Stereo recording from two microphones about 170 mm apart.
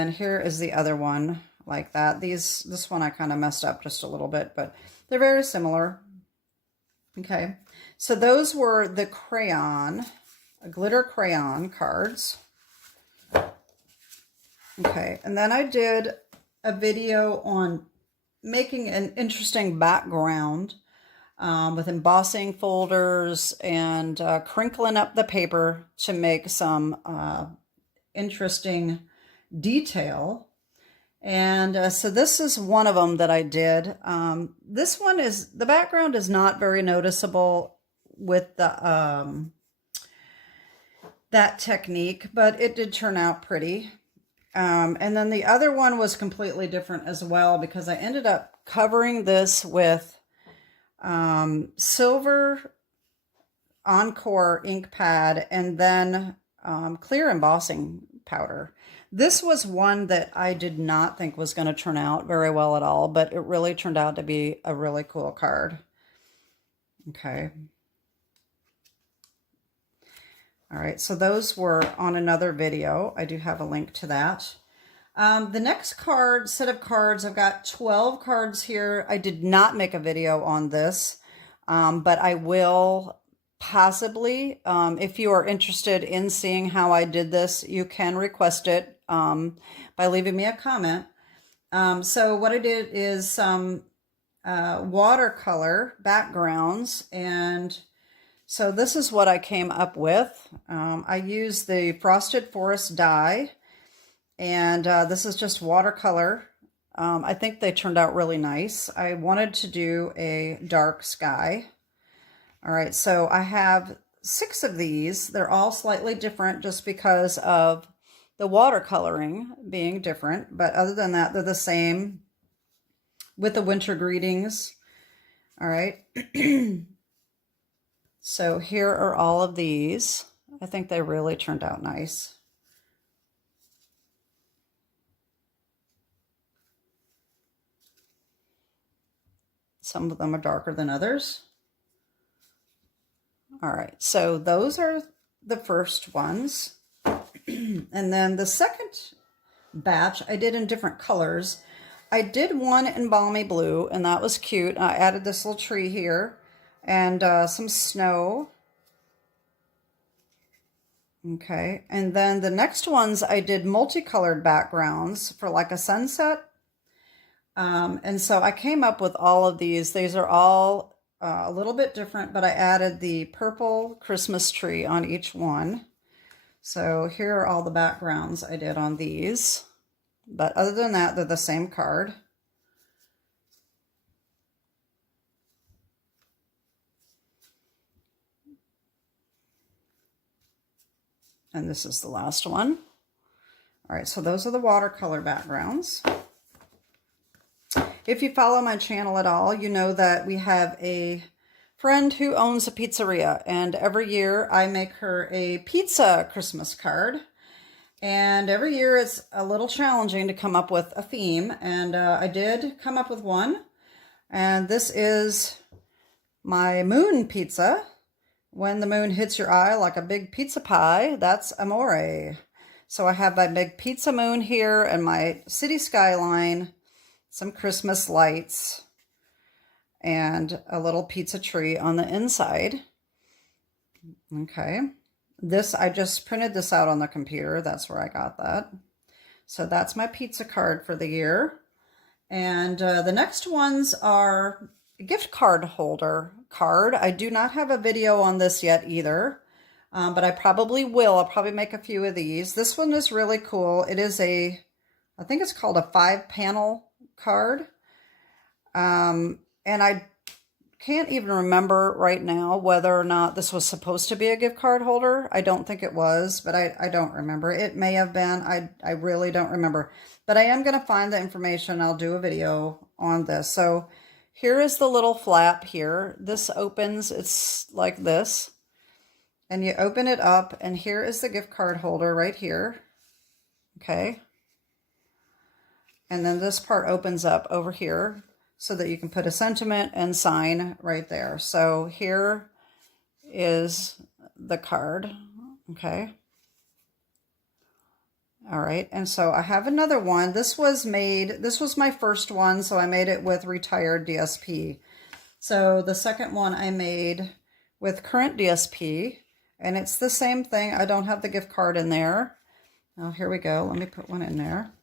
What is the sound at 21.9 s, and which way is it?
Speech, 20° right (ahead or behind).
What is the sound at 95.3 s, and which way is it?
Speech, 20° right (ahead or behind).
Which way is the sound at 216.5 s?
20° right (ahead or behind).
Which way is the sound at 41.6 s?
40° right (ahead or behind).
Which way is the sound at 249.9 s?
35° right (ahead or behind).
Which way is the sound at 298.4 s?
15° right (ahead or behind).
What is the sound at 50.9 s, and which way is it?
Speech, 35° right (ahead or behind).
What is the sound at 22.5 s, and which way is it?
Speech, 20° right (ahead or behind).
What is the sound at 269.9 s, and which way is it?
Speech, 25° right (ahead or behind).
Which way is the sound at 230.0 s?
20° right (ahead or behind).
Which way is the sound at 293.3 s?
15° right (ahead or behind).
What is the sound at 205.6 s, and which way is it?
Speech, 20° right (ahead or behind).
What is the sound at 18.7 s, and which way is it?
Speech, 35° right (ahead or behind).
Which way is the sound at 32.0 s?
25° right (ahead or behind).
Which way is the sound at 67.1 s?
20° right (ahead or behind).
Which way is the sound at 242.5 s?
35° right (ahead or behind).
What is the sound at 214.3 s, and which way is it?
Speech, 20° right (ahead or behind).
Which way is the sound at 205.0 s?
35° right (ahead or behind).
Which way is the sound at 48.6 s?
20° right (ahead or behind).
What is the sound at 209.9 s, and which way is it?
Speech, 20° right (ahead or behind).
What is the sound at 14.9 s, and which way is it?
Speech, 20° right (ahead or behind).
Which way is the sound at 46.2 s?
35° right (ahead or behind).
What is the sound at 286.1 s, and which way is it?
Speech, 20° right (ahead or behind).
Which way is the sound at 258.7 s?
20° right (ahead or behind).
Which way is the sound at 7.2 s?
30° right (ahead or behind).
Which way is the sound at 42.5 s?
25° right (ahead or behind).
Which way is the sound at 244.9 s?
20° right (ahead or behind).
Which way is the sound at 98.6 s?
20° right (ahead or behind).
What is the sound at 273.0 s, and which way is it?
Speech, 20° right (ahead or behind).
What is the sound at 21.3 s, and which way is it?
Speech, 35° right (ahead or behind).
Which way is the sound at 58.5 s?
35° right (ahead or behind).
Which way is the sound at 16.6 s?
30° right (ahead or behind).